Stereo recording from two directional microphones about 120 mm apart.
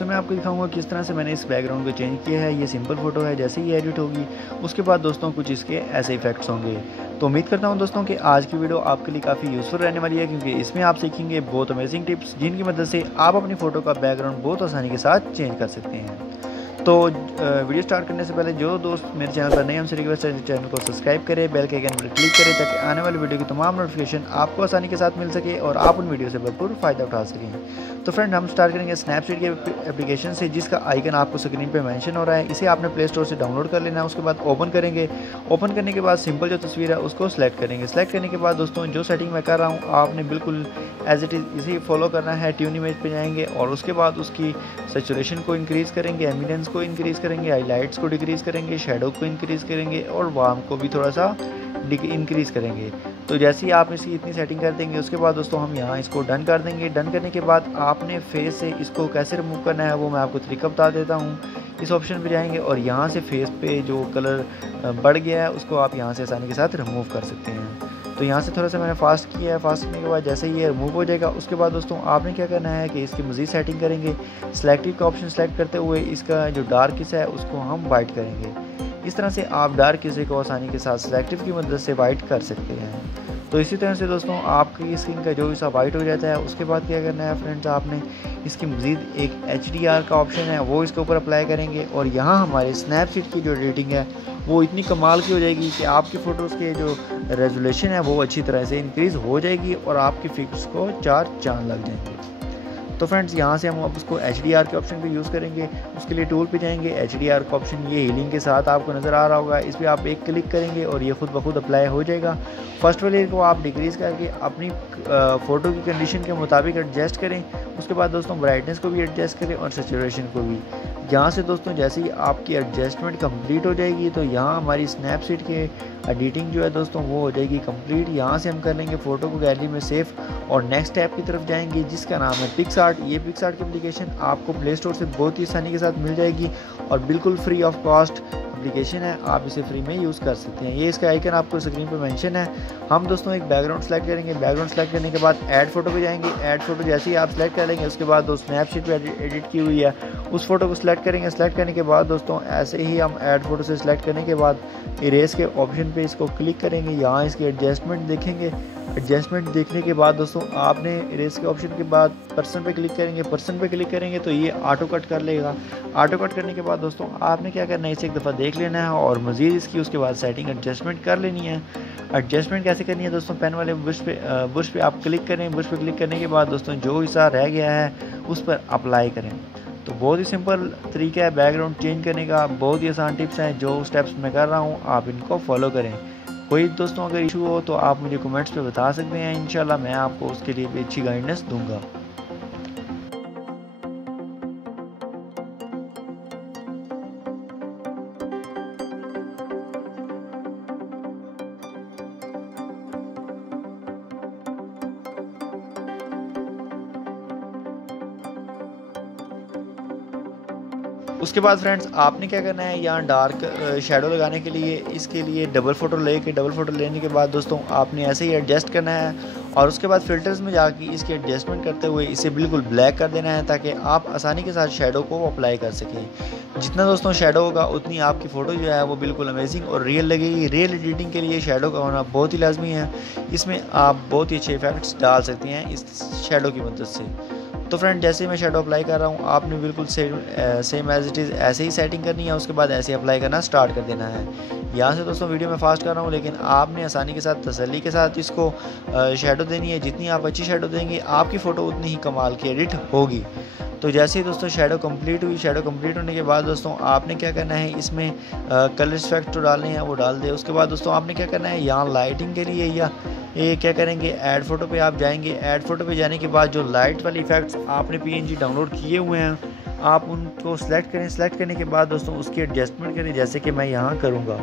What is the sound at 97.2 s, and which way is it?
Speech, 25° left (ahead or behind).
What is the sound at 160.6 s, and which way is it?
Speech, 30° left (ahead or behind).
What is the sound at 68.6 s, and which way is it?
Speech, 15° left (ahead or behind).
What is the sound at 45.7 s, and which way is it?
Speech, 15° left (ahead or behind).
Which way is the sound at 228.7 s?
25° left (ahead or behind).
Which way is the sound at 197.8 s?
Centre (ahead or behind).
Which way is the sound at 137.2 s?
25° left (ahead or behind).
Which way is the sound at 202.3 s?
Centre (ahead or behind).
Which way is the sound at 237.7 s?
30° left (ahead or behind).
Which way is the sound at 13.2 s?
25° left (ahead or behind).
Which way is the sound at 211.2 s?
25° left (ahead or behind).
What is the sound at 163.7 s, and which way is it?
Speech, 10° left (ahead or behind).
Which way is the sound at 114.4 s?
25° left (ahead or behind).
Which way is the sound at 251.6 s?
30° left (ahead or behind).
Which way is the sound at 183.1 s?
15° left (ahead or behind).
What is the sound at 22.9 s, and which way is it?
A man's voice, 25° left (ahead or behind).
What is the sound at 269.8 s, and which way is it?
Speech, 45° left (ahead or behind).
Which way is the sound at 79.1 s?
20° left (ahead or behind).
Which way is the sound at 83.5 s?
15° left (ahead or behind).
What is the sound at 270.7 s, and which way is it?
Speech, 30° left (ahead or behind).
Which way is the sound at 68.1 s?
25° left (ahead or behind).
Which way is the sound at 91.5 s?
30° left (ahead or behind).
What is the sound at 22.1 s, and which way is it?
Speech, centre (ahead or behind).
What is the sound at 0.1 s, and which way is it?
Speech, 15° left (ahead or behind).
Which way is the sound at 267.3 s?
55° left (ahead or behind).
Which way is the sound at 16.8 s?
20° left (ahead or behind).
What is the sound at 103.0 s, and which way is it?
Speech, 25° left (ahead or behind).